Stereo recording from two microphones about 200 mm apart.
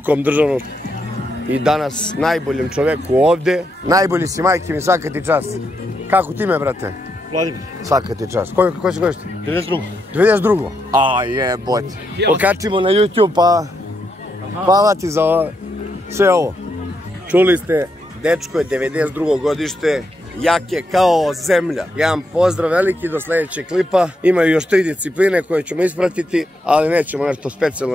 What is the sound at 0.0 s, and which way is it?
A man's voice, 10° right (ahead or behind).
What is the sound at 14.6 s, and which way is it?
Speech, 15° right (ahead or behind).